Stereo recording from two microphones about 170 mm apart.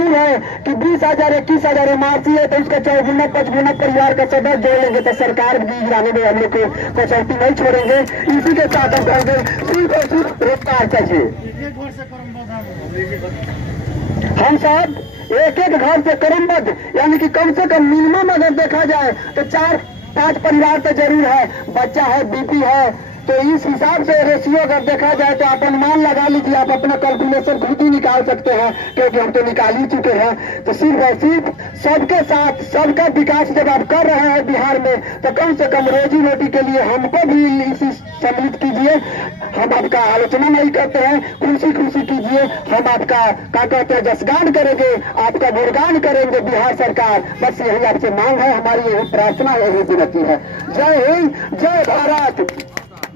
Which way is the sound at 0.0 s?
45° left (ahead or behind).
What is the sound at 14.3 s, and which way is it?
Speech, 45° left (ahead or behind).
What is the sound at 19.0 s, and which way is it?
Speech, 40° left (ahead or behind).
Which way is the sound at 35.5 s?
50° left (ahead or behind).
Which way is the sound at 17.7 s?
40° left (ahead or behind).